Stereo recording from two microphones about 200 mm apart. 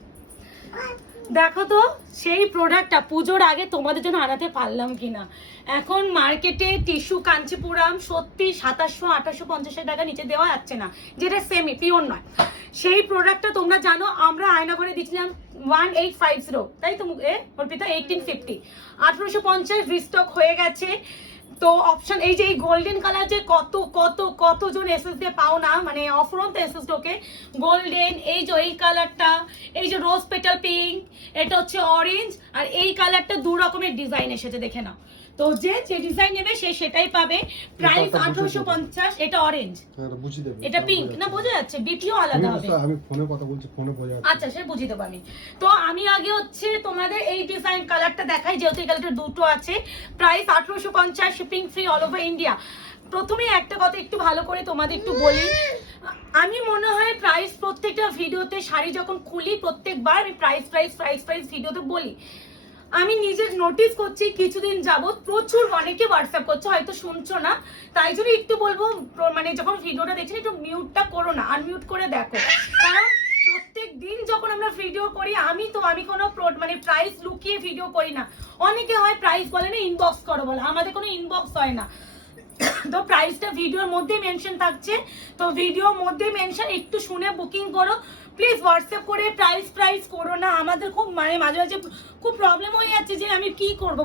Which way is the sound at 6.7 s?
40° left (ahead or behind).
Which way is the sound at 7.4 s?
20° left (ahead or behind).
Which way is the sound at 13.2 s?
40° left (ahead or behind).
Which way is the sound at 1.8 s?
40° left (ahead or behind).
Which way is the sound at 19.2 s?
40° left (ahead or behind).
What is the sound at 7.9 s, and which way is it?
A woman's voice, 40° left (ahead or behind).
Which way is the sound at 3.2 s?
20° left (ahead or behind).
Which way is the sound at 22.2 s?
40° left (ahead or behind).